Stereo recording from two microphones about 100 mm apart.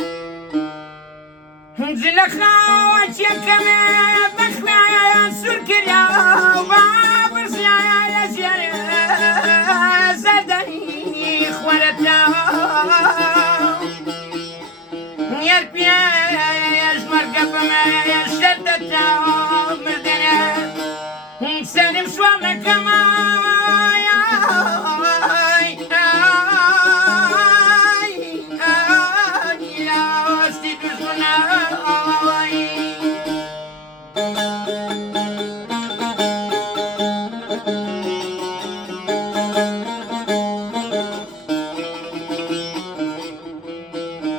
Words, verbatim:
جلخاوة شكمة بخنا سركنا وبابرس يا يسير زدني خوالتنا يربياش مرقبنا شدتنا مردنا سلم شوالنا كما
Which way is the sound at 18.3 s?
20° left (ahead or behind).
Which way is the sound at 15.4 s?
20° left (ahead or behind).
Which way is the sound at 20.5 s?
Centre (ahead or behind).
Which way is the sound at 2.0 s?
25° left (ahead or behind).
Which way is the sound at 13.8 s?
Centre (ahead or behind).